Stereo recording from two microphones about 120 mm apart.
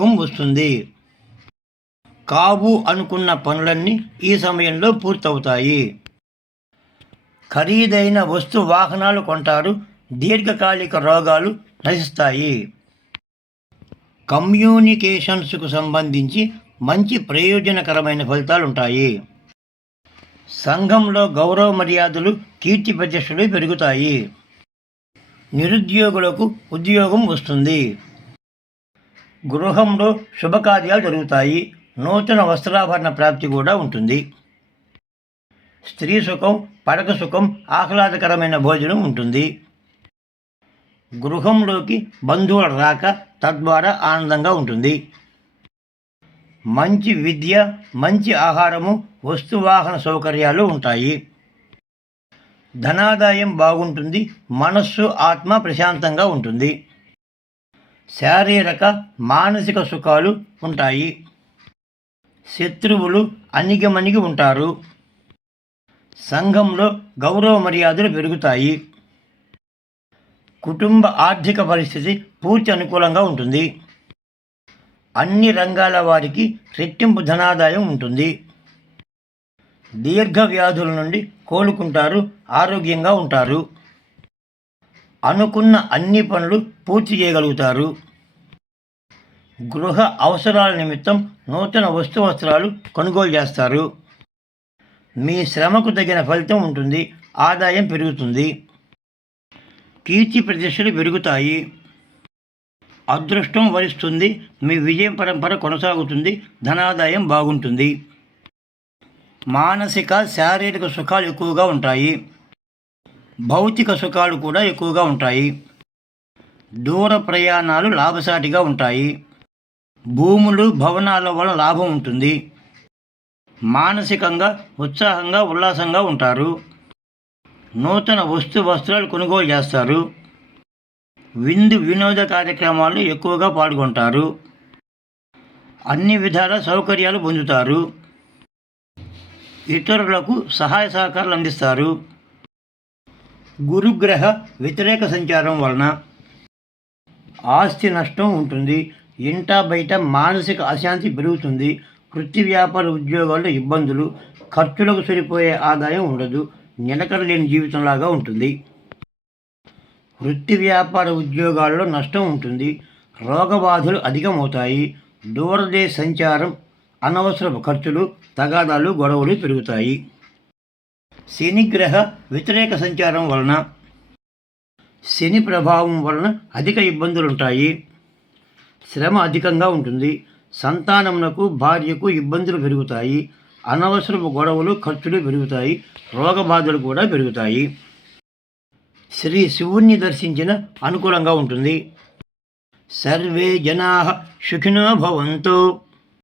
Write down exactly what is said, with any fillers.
వస్తుంది. కావు అనుకున్న పనులన్నీ ఈ సమయంలో పూర్తవుతాయి. ఖరీదైన వస్తు వాహనాలు కొంటారు. దీర్ఘకాలిక రోగాలు నశిస్తాయి. కమ్యూనికేషన్స్కు సంబంధించి మంచి ప్రయోజనకరమైన ఫలితాలు ఉంటాయి. సంఘంలో గౌరవ మర్యాదలు, కీర్తి ప్రతిష్టలు పెరుగుతాయి. నిరుద్యోగులకు ఉద్యోగం వస్తుంది. గృహంలో శుభకార్యాలు జరుగుతాయి. నూతన వస్త్రాభరణ ప్రాప్తి కూడా ఉంటుంది. స్త్రీ సుఖం, పడక సుఖం, ఆహ్లాదకరమైన భోజనం ఉంటుంది. గృహంలోకి బంధువుల రాక, తద్వారా ఆనందంగా ఉంటుంది. మంచి విద్య, మంచి ఆహారము, వస్తువాహన సౌకర్యాలు ఉంటాయి. ధనాదాయం బాగుంటుంది. మనస్సు, ఆత్మ ప్రశాంతంగా ఉంటుంది. శారీరక, మానసిక సుఖాలు ఉంటాయి. శత్రువులు అణిగిమణిగి ఉంటారు. సంఘంలో గౌరవ మర్యాదలు పెరుగుతాయి. కుటుంబ ఆర్థిక పరిస్థితి పూర్తి అనుకూలంగా ఉంటుంది. అన్ని రంగాల వారికి రెట్టింపు ధనాదాయం ఉంటుంది. దీర్ఘ వ్యాధుల నుండి కోలుకుంటారు. ఆరోగ్యంగా ఉంటారు. అనుకున్న అన్ని పనులు పూర్తి చేయగలుగుతారు. గృహ అవసరాల నిమిత్తం నూతన వస్తు వస్త్రాలు కొనుగోలు చేస్తారు. మీ శ్రమకు తగిన ఫలితం ఉంటుంది. ఆదాయం పెరుగుతుంది. కీర్తి ప్రతిష్టలు పెరుగుతాయి. అదృష్టం వరిస్తుంది. మీ విజయం పరంపర కొనసాగుతుంది. ధనాదాయం బాగుంటుంది. మానసిక, శారీరక సుఖాలు ఎక్కువగా ఉంటాయి. భౌతిక సుఖాలు కూడా ఎక్కువగా ఉంటాయి. దూర ప్రయాణాలు లాభసాటిగా ఉంటాయి. భూములు, భవనాల వల్ల లాభం ఉంటుంది. మానసికంగా ఉత్సాహంగా, ఉల్లాసంగా ఉంటారు. నూతన వస్తు వస్త్రాలు కొనుగోలు చేస్తారు. విందు వినోద కార్యక్రమాల్లో ఎక్కువగా పాల్గొంటారు. అన్ని విధాల సౌకర్యాలు పొందుతారు. ఇతరులకు సహాయ సహకారాలు అందిస్తారు. గురుగ్రహ వ్యతిరేక సంచారం వలన ఆస్తి నష్టం ఉంటుంది. ఇంటా బయట మానసిక అశాంతి పెరుగుతుంది. వృత్తి వ్యాపార ఉద్యోగాల్లో ఇబ్బందులు. ఖర్చులకు సరిపోయే ఆదాయం ఉండదు. నిలకడ లేని జీవితంలాగా ఉంటుంది. వృత్తి వ్యాపార ఉద్యోగాల్లో నష్టం ఉంటుంది. రోగబాధలు అధికమవుతాయి. దూరదేశ సంచారం, అనవసరపు ఖర్చులు, తగాదాలు, గొడవలు పెరుగుతాయి. శనిగ్రహ వ్యతిరేక సంచారం వలన శని ప్రభావం వలన అధిక ఇబ్బందులుంటాయి. శ్రమ అధికంగా ఉంటుంది. సంతానమునకు, భార్యకు ఇబ్బందులు పెరుగుతాయి. అనవసరపు గొడవలు, ఖర్చులు పెరుగుతాయి. రోగబాధలు కూడా పెరుగుతాయి. శ్రీ శివుణ్ణి దర్శించిన అనుకూలంగా ఉంటుంది. సర్వే జనాః సుఖినో భవంతు.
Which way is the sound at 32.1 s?
20° right (ahead or behind).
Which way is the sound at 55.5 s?
10° right (ahead or behind).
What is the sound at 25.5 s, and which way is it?
A man's voice, 25° right (ahead or behind).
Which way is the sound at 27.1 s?
65° right (ahead or behind).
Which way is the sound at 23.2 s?
55° right (ahead or behind).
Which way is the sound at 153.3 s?
20° right (ahead or behind).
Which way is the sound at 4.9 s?
60° right (ahead or behind).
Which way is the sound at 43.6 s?
30° right (ahead or behind).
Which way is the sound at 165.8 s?
15° right (ahead or behind).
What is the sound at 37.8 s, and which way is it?
Speech, 25° right (ahead or behind).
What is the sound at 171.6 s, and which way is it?
Speech, 25° right (ahead or behind).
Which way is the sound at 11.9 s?
50° right (ahead or behind).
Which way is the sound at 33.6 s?
50° right (ahead or behind).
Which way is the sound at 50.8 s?
55° right (ahead or behind).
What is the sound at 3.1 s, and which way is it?
Speech, 30° right (ahead or behind).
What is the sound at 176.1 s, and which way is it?
Speech, 15° right (ahead or behind).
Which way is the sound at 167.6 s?
15° right (ahead or behind).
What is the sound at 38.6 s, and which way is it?
Speech, 65° right (ahead or behind).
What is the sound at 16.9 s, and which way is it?
A man's voice, 25° right (ahead or behind).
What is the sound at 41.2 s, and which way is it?
A man's voice, 10° right (ahead or behind).